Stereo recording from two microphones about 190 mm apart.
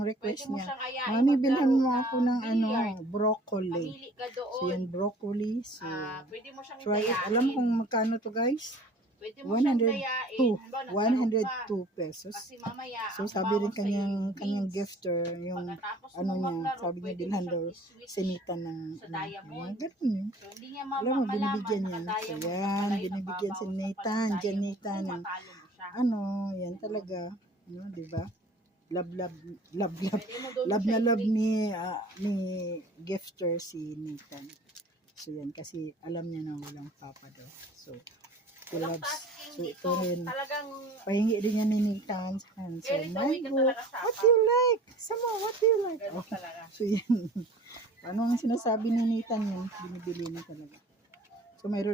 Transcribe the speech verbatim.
request niya, mami bilhan mo ako ng ano, broccoli. So yan, broccoli. So try it. Alam mo kung magkano to guys? one hundred two. one hundred two pesos. So sabi rin kanyang kanyang gifter, yung ano niya, sabi niya bilhan daw sinita ng ano, ganun yun. Alam mo, binibigyan niya. So yan, binibigyan si Nathan, Jan Nathan ng ano, yan talaga, ano, diba? Love, love, love, love, love na love ni, uh, ni gifter si Nathan. So yan, kasi alam niya na walang papa daw. So, he loves, so ito rin, pahingi din niya ni Nathan. So, mango, what do you like? Sama, what do you like? Oh, so yan, ano ang sinasabi ni Nathan yun, binibili na talaga. So, mayroon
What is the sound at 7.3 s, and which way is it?
Speech, 25° left (ahead or behind).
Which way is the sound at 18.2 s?
20° left (ahead or behind).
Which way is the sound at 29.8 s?
20° left (ahead or behind).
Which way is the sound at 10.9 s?
25° left (ahead or behind).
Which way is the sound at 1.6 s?
25° left (ahead or behind).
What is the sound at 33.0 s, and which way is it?
Speech, 20° left (ahead or behind).